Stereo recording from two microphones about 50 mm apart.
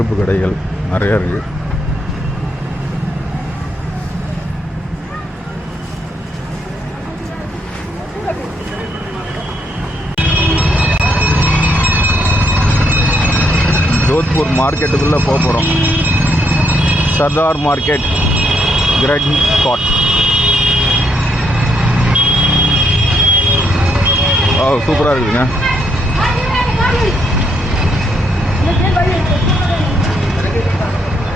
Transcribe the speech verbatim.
உப்பு கடைகள் நிறையா இருக்குது. ஜோத்பூர் மார்க்கெட்டுக்குள்ளே போக போகிறோம். Sardar market grand spot. ஓ சூப்பராக இருக்குதுங்க.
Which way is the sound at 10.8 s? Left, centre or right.
Centre.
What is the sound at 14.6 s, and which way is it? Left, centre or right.
Speech, left.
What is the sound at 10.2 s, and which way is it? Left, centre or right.
Vehicle, right.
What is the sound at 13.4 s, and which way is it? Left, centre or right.
Vehicle, centre.